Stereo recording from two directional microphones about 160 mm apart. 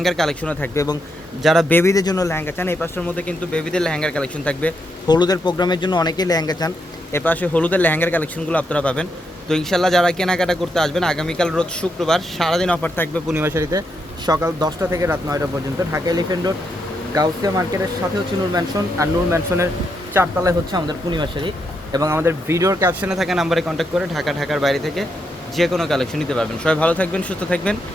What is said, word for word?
লেহেঙ্গার কালেকশনও থাকবে এবং যারা বেবিদের জন্য লেহেঙ্গা চান এই পাশের মধ্যে কিন্তু বেবিদের লেহেঙ্গার কালেকশন থাকবে। হলুদের প্রোগ্রামের জন্য অনেকেই লেহেঙ্গা চান, এ পাশে হলুদের লেহেঙ্গার কালেকশনগুলো আপনারা পাবেন। তো ইনশাল্লাহ যারা কেনাকাটা করতে আসবেন আগামীকাল রোজ শুক্রবার সারাদিন অফার থাকবে পূর্ণিমা শাড়িতে, সকাল দশটা থেকে রাত নয়টা পর্যন্ত। ঢাকা এলিফ্যান্ট রোড গাউসিয়া মার্কেটের সাথে হচ্ছে নূর ম্যানশন, আর নূর ম্যানশনের চারতলায় হচ্ছে আমাদের পূর্ণিমা শাড়ি। এবং আমাদের ভিডিওর ক্যাপশনে থাকা নাম্বারে কন্ট্যাক্ট করে ঢাকা ঢাকার বাইরে থেকে যে কোনো কালেকশন নিতে পারবেন। সবাই ভালো থাকবেন, সুস্থ থাকবেন।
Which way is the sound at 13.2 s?
15° right (ahead or behind).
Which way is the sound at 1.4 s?
Centre (ahead or behind).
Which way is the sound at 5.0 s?
25° left (ahead or behind).